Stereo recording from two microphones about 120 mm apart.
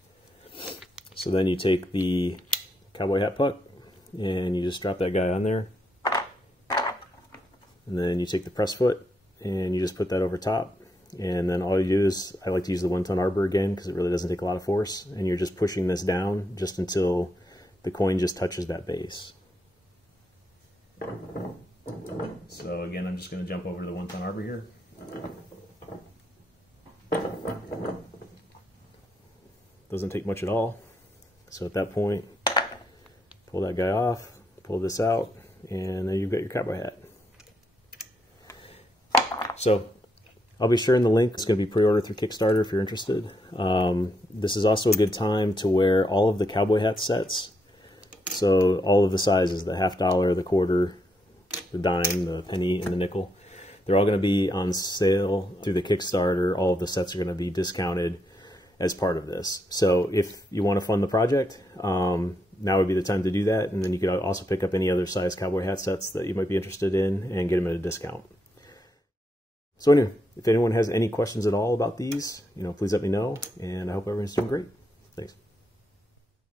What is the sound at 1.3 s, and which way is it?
Speech, 45° left (ahead or behind).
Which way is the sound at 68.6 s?
35° left (ahead or behind).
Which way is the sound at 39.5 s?
65° left (ahead or behind).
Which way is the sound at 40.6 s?
35° left (ahead or behind).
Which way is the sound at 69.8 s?
30° left (ahead or behind).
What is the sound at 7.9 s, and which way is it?
Speech, 35° left (ahead or behind).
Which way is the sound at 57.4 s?
35° left (ahead or behind).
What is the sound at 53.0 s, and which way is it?
Speech, 55° left (ahead or behind).